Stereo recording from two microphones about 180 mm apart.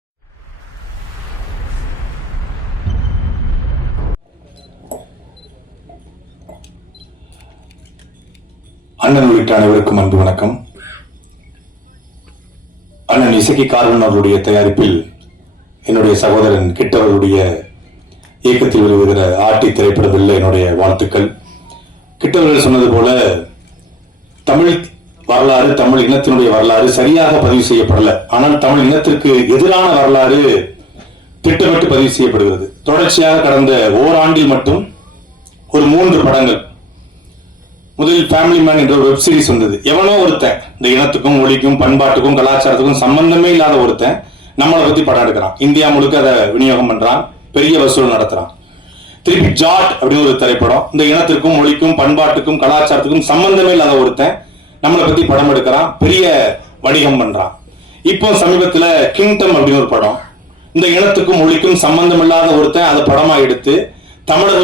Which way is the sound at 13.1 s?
30° right (ahead or behind).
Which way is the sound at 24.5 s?
30° right (ahead or behind).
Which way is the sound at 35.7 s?
30° right (ahead or behind).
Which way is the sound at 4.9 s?
30° right (ahead or behind).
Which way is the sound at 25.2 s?
30° right (ahead or behind).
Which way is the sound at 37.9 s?
30° right (ahead or behind).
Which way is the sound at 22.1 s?
30° right (ahead or behind).